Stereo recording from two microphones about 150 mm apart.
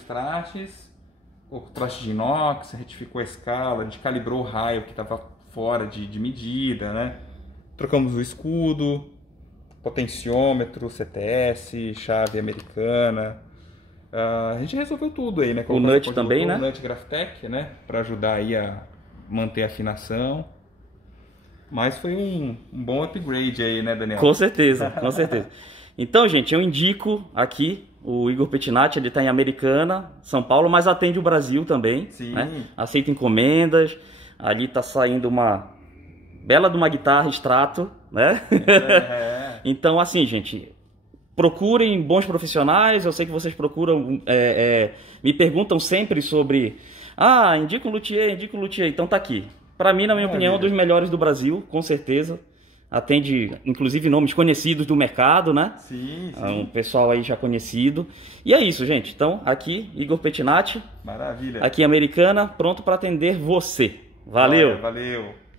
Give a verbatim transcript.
trastes, o traste de inox, retificou a escala, a gente calibrou o raio que estava fora de, de medida, né? Trocamos o escudo, potenciômetro, C T S, chave americana. Uh, a gente resolveu tudo aí, né? Colocou o nut também, né? O nut Graphtec, né? Para ajudar aí a manter a afinação. Mas foi um, um bom upgrade aí, né, Daniel? Com certeza, com certeza. Então, gente, eu indico aqui o Igor Pettinati, ele está em Americana, São Paulo, mas atende o Brasil também. Sim. Né? Aceita encomendas. Ali está saindo uma bela de uma guitarra Strato, né? É. Então, assim, gente, procurem bons profissionais. Eu sei que vocês procuram, é, é, me perguntam sempre sobre, ah, indica um luthier, indica um luthier. Então tá aqui. Para mim, na minha é, opinião, é um dos melhores do Brasil, com certeza. Atende, inclusive, nomes conhecidos do mercado, né? Sim, sim. Um pessoal aí já conhecido. E é isso, gente. Então, aqui, Igor Pettinati. Maravilha. Aqui em Americana, pronto para atender você. Valeu. Valeu. Valeu.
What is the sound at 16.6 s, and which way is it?
Speech, 40° left (ahead or behind).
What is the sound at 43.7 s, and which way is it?
Speech, 45° right (ahead or behind).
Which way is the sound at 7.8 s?
60° left (ahead or behind).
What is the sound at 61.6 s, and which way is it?
Speech, 45° right (ahead or behind).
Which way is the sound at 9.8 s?
40° left (ahead or behind).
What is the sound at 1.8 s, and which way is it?
Speech, 40° left (ahead or behind).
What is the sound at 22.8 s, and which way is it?
Speech, 30° left (ahead or behind).